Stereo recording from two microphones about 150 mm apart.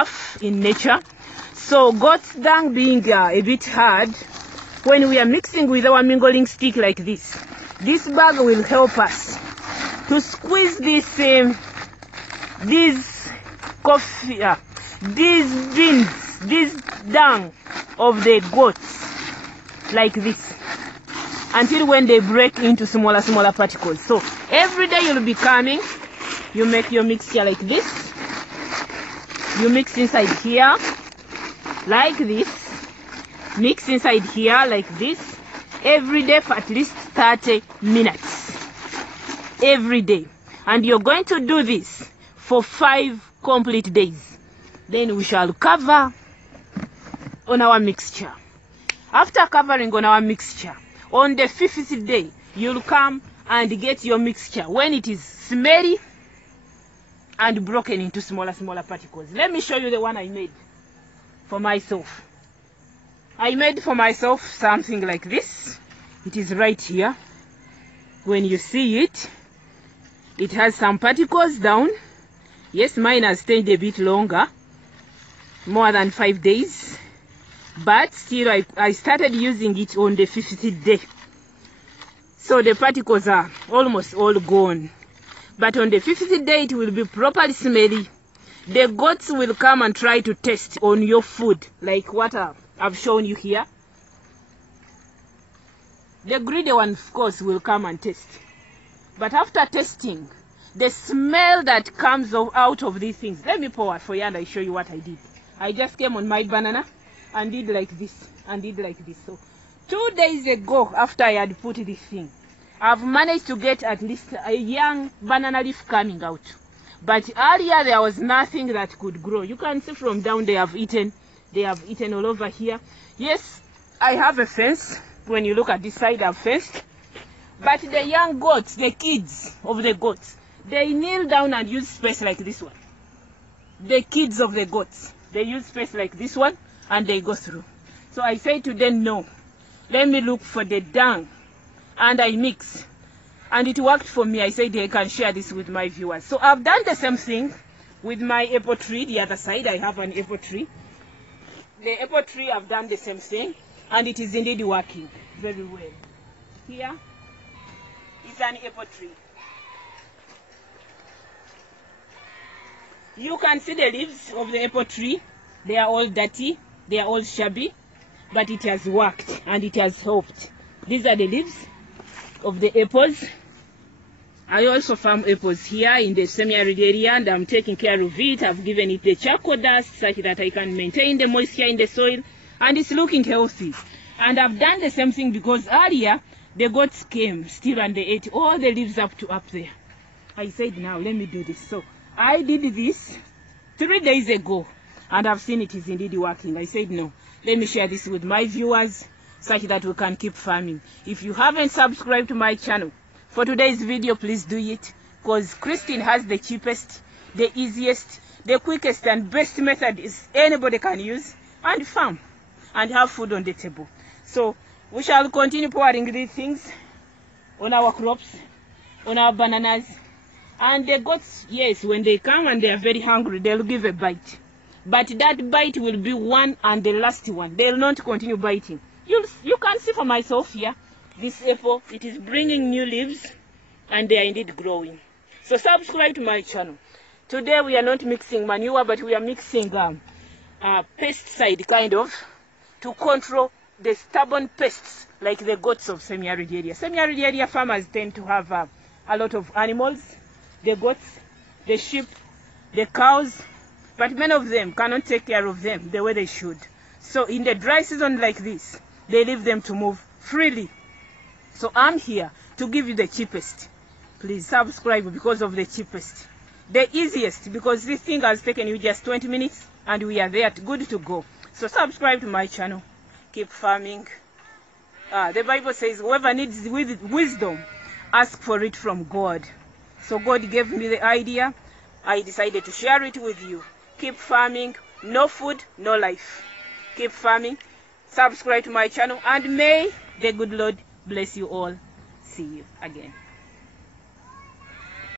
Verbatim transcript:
in nature. So goat's dung being uh, a bit hard, when we are mixing with our mingling stick like this, this bag will help us to squeeze this um, these coffee, uh, these beans, this dung of the goats like this, until when they break into smaller, smaller particles. So every day you'll be coming, you make your mixture like this, you mix inside here like this, mix inside here like this, every day for at least thirty minutes, every day. And you're going to do this for five complete days. Then we shall cover on our mixture. After covering on our mixture, on the fifth day, you'll come and get your mixture when it is smelly and broken into smaller, smaller particles. Let me show you the one I made for myself. I made for myself something like this. It is right here. When you see it, it has some particles down. Yes, mine has stayed a bit longer, more than five days. But still, I, I started using it on the fifth day. So the particles are almost all gone. But on the fifth day, it will be properly smelly. The goats will come and try to taste on your food, like what I've shown you here. The greedy one, of course, will come and taste. But after tasting, the smell that comes of, out of these things, let me pour it for you and I show you what I did. I just came on my banana and did like this, and did like this. So two days ago, after I had put this thing, I've managed to get at least a young banana leaf coming out. But earlier there was nothing that could grow. You can see from down they have eaten. They have eaten all over here. Yes, I have a fence. When you look at this side, I've fenced. But the young goats, the kids of the goats, they kneel down and use space like this one. The kids of the goats, they use space like this one and they go through. So I say to them, no, let me look for the dung. And I mix. And it worked for me. I said I can share this with my viewers. So I've done the same thing with my apple tree. The other side, I have an apple tree. The apple tree, I've done the same thing. And it is indeed working very well. Here is an apple tree. You can see the leaves of the apple tree. They are all dirty. They are all shabby. But it has worked and it has helped. These are the leaves of the apples. I also farm apples here in the semi-arid area and I'm taking care of it. I've given it the charcoal dust such that I can maintain the moisture in the soil and it's looking healthy. And I've done the same thing because earlier the goats came still and they ate all the leaves up to up there. I said now let me do this. So I did this three days ago and I've seen it is indeed working. I said no, let me share this with my viewers such that we can keep farming. If you haven't subscribed to my channel, for today's video, please do it. Because Christine has the cheapest, the easiest, the quickest and best method is anybody can use and farm and have food on the table. So we shall continue pouring these things on our crops, on our bananas. And the goats, yes, when they come and they are very hungry, they'll give a bite. But that bite will be one and the last one. They'll not continue biting. You, you can see for myself here, this apple, it is bringing new leaves and they are indeed growing. So subscribe to my channel. Today we are not mixing manure, but we are mixing um, uh, pesticide kind of to control the stubborn pests like the goats of semi-arid area. Semi-arid area farmers tend to have uh, a lot of animals, the goats, the sheep, the cows, but many of them cannot take care of them the way they should. So in the dry season like this, they leave them to move freely. So I'm here to give you the cheapest. Please subscribe because of the cheapest. The easiest, because this thing has taken you just twenty minutes and we are there, good to go. So subscribe to my channel. Keep farming. Uh, the Bible says whoever needs wisdom, ask for it from God. So God gave me the idea. I decided to share it with you. Keep farming. No food, no life. Keep farming. Subscribe to my channel and may the good Lord bless you all. See you again.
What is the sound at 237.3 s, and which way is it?
Speech, 5° left (ahead or behind).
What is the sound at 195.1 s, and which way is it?
Speech, 15° left (ahead or behind).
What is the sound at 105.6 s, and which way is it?
Speech, 25° right (ahead or behind).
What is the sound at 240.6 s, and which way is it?
A man's voice, 55° left (ahead or behind).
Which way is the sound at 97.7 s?
5° right (ahead or behind).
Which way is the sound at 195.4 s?
Centre (ahead or behind).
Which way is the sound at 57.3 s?
10° left (ahead or behind).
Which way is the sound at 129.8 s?
10° left (ahead or behind).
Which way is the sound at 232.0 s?
60° left (ahead or behind).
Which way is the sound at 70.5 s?
5° right (ahead or behind).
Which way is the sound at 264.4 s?
15° left (ahead or behind).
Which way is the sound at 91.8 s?
20° left (ahead or behind).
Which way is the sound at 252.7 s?
15° left (ahead or behind).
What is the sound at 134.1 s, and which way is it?
Speech, 20° left (ahead or behind).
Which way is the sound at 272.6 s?
10° left (ahead or behind).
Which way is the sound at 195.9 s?
15° left (ahead or behind).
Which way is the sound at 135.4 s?
10° left (ahead or behind).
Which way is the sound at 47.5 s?
15° left (ahead or behind).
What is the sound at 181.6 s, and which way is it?
Speech, 65° left (ahead or behind).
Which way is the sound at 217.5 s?
20° left (ahead or behind).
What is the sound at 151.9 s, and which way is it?
Speech, 25° left (ahead or behind).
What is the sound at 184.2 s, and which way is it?
Speech, 50° left (ahead or behind).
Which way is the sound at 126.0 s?
20° right (ahead or behind).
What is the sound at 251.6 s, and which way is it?
Speech, 35° left (ahead or behind).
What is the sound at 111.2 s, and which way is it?
Speech, centre (ahead or behind).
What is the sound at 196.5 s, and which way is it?
Speech, 30° left (ahead or behind).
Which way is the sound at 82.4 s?
5° left (ahead or behind).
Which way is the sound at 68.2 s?
Centre (ahead or behind).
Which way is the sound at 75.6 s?
Centre (ahead or behind).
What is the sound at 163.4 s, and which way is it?
A man's voice, 45° left (ahead or behind).